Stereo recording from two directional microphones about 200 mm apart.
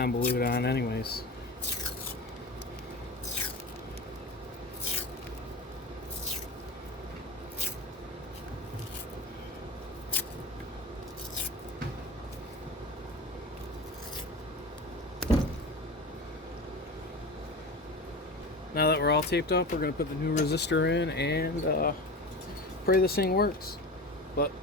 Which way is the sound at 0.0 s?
50° left (ahead or behind).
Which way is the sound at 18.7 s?
50° left (ahead or behind).